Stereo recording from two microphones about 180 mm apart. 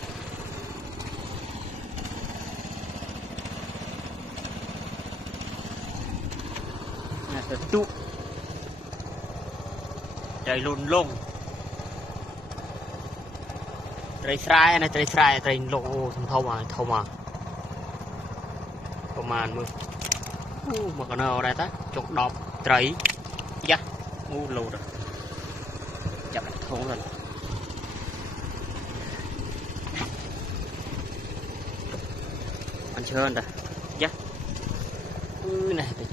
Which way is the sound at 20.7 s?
Centre (ahead or behind).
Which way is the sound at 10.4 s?
Centre (ahead or behind).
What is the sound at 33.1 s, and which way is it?
Speech, 20° right (ahead or behind).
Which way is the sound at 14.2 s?
Centre (ahead or behind).